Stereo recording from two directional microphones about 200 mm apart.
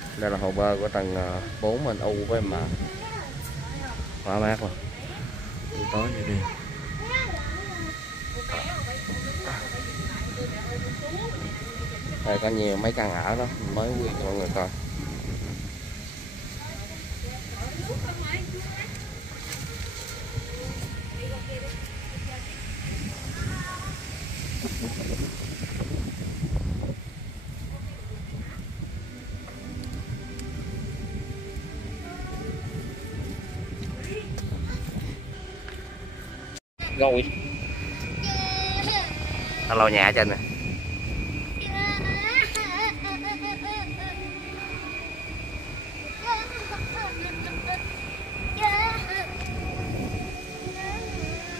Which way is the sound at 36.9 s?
30° left (ahead or behind).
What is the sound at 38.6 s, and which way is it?
Vehicle, 35° left (ahead or behind).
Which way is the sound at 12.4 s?
25° left (ahead or behind).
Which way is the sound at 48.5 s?
5° left (ahead or behind).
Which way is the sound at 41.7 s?
Centre (ahead or behind).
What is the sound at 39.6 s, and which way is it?
Speech, centre (ahead or behind).